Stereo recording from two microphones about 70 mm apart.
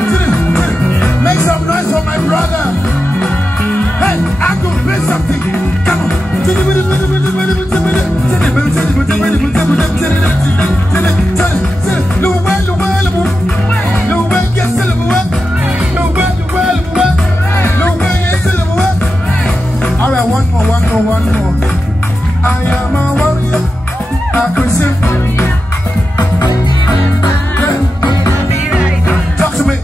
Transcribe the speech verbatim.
Make some noise for my brother. Hey, I'm going to play something. Come on. All right, one more, one more, one more. I am a warrior. I could sing.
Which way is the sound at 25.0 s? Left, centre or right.
Left.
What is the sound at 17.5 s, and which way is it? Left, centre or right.
Music, left.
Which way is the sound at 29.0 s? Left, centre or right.
Left.